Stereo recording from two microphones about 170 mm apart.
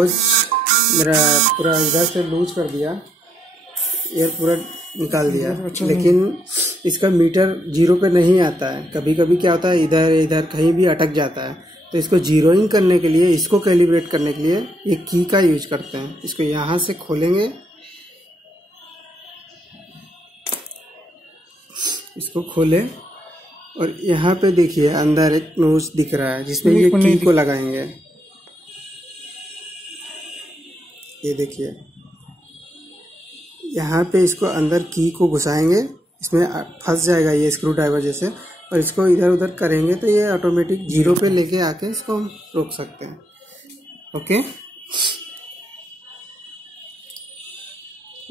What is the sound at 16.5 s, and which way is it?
Speech, 30° right (ahead or behind).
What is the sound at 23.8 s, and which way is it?
Speech, 30° right (ahead or behind).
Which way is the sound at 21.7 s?
25° right (ahead or behind).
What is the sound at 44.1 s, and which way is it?
Speech, 40° right (ahead or behind).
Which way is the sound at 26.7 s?
10° left (ahead or behind).